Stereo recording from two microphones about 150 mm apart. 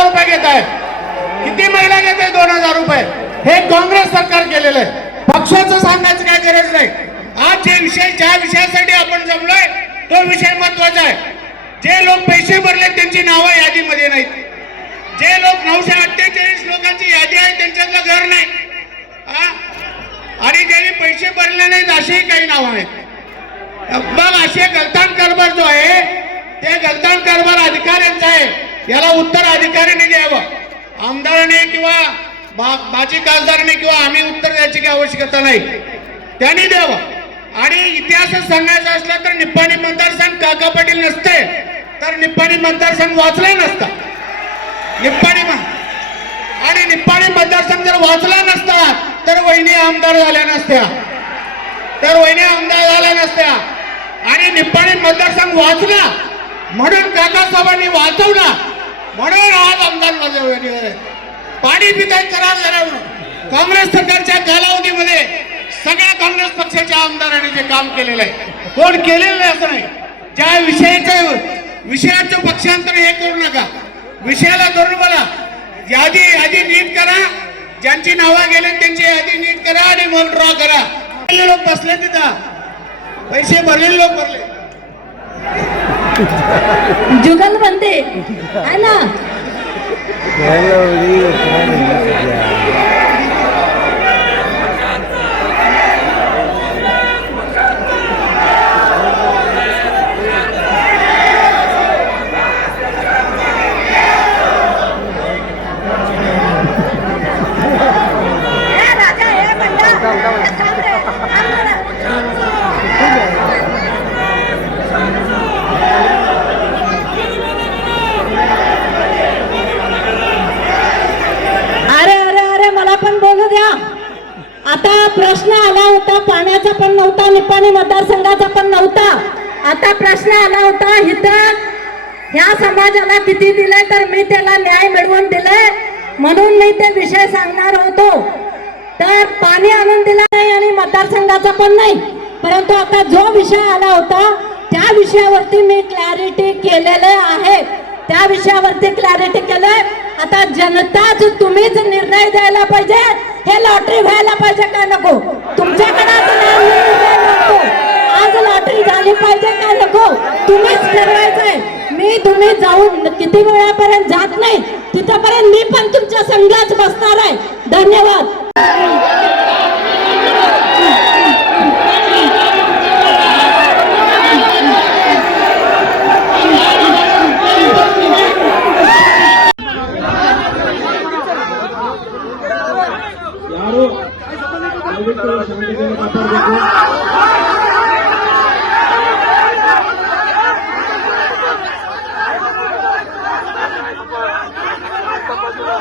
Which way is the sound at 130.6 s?
70° right (ahead or behind).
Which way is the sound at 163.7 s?
45° right (ahead or behind).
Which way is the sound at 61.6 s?
90° right.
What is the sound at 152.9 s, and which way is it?
A man's voice, 45° right (ahead or behind).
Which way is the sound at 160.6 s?
60° right (ahead or behind).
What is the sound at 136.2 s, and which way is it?
A woman's voice, 60° right (ahead or behind).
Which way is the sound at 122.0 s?
55° right (ahead or behind).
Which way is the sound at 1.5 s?
5° right (ahead or behind).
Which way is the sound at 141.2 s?
40° right (ahead or behind).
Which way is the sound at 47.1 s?
85° right.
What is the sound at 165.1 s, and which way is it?
A woman's voice, 50° right (ahead or behind).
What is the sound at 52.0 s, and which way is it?
A man's voice, 85° right.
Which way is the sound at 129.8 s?
90° right.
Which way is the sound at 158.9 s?
45° right (ahead or behind).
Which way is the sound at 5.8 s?
35° right (ahead or behind).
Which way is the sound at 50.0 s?
90° right.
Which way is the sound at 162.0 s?
55° right (ahead or behind).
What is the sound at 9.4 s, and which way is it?
A man's voice, 90° right.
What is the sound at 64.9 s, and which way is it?
A man's voice, 90° right.